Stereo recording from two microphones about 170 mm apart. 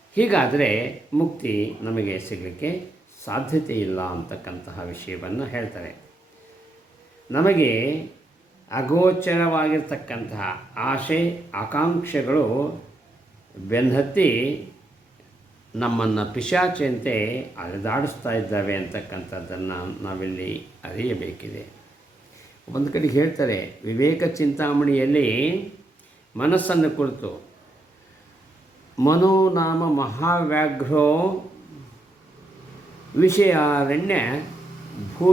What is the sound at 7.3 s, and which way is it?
A man's voice, 15° left (ahead or behind).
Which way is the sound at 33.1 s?
15° left (ahead or behind).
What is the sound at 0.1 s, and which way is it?
A man's voice, 5° left (ahead or behind).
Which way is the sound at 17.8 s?
15° left (ahead or behind).